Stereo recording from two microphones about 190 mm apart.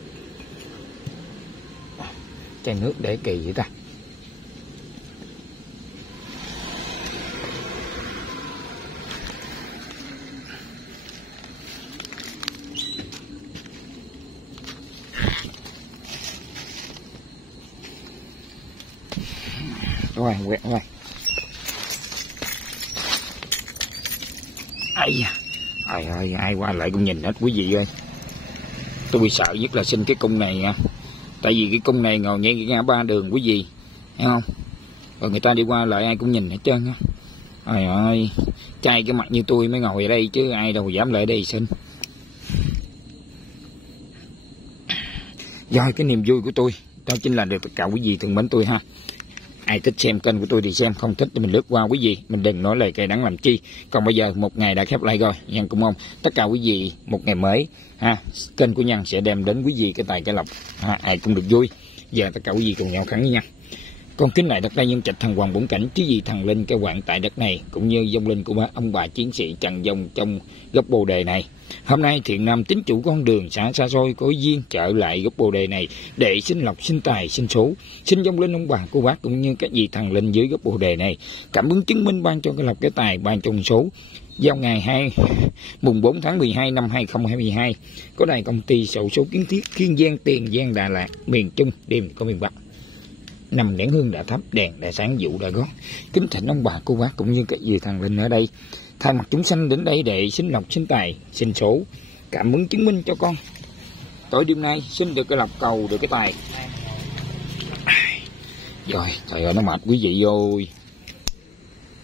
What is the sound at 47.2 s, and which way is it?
Speech, 10° left (ahead or behind).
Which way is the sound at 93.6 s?
30° left (ahead or behind).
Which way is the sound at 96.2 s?
25° left (ahead or behind).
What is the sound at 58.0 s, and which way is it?
Speech, 25° left (ahead or behind).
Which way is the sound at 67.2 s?
35° left (ahead or behind).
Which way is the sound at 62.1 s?
40° left (ahead or behind).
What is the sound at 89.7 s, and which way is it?
Speech, 50° left (ahead or behind).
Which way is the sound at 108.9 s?
25° left (ahead or behind).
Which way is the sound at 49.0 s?
40° left (ahead or behind).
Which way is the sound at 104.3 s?
25° left (ahead or behind).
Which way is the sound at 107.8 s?
45° left (ahead or behind).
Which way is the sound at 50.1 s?
25° left (ahead or behind).